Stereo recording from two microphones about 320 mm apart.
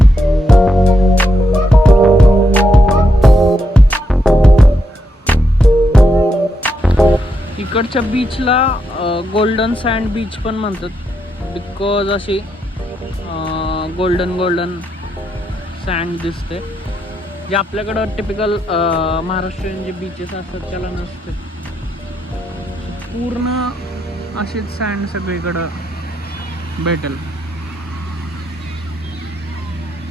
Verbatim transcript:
इकडच्या बीचला golden sand beach पण म्हणतात, बिकॉज अशी गोल्डन गोल्डन सँड दिसते, जे आपल्याकडं टिपिकल महाराष्ट्रीयन जे बीचेस असतात त्याला नसते. पूर्ण अशीच सँड सगळीकडं भेटेल.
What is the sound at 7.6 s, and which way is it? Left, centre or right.
Speech, centre.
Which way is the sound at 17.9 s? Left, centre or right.
Centre.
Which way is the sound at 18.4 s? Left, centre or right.
Centre.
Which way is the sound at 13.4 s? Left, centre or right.
Centre.